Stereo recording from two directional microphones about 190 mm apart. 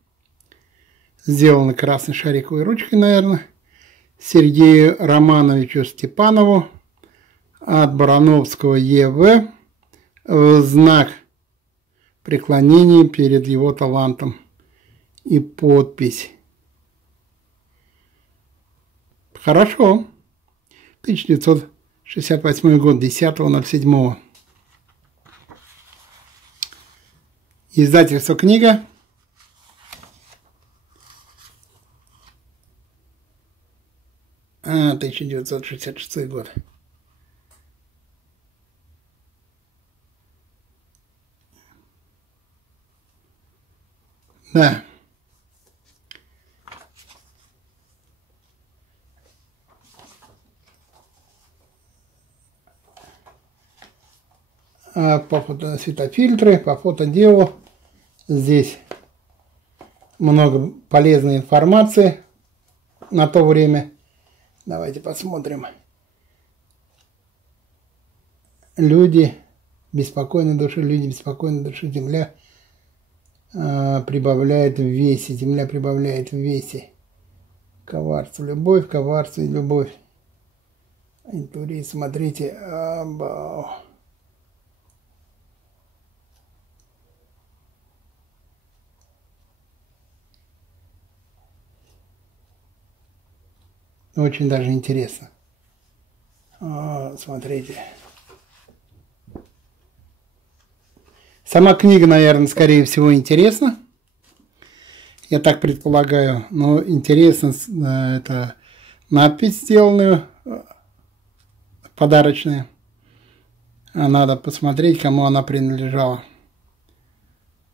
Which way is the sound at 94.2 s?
40° right (ahead or behind).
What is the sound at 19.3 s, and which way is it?
Speech, 45° right (ahead or behind).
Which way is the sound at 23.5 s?
40° right (ahead or behind).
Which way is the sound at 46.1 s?
45° right (ahead or behind).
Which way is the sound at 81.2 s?
40° right (ahead or behind).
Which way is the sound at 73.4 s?
40° right (ahead or behind).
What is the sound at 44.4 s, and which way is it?
Speech, 40° right (ahead or behind).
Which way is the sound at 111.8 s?
30° right (ahead or behind).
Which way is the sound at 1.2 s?
40° right (ahead or behind).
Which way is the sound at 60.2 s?
40° right (ahead or behind).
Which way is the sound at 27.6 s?
40° right (ahead or behind).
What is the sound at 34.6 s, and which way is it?
Speech, 35° right (ahead or behind).